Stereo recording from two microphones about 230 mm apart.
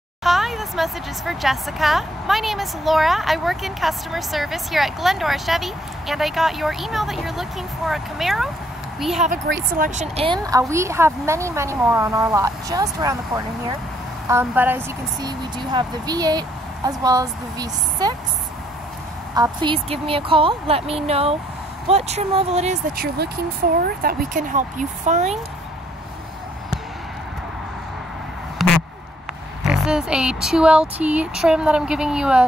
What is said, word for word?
Hi, this message is for Jessica. My name is Laura. I work in customer service here at Glendora Chevy, and I got your email that you're looking for a Camaro. We have a great selection in. Uh, we have many, many more on our lot just around the corner here. Um, but as you can see, we do have the V eight as well as the V six. Uh, please give me a call. Let me know what trim level it is that you're looking for that we can help you find. This is a two L T trim that I'm giving you a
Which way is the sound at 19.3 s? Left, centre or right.
Centre.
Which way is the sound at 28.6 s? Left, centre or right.
Centre.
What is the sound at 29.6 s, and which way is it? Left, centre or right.
Speech, centre.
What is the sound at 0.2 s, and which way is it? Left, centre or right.
Speech, centre.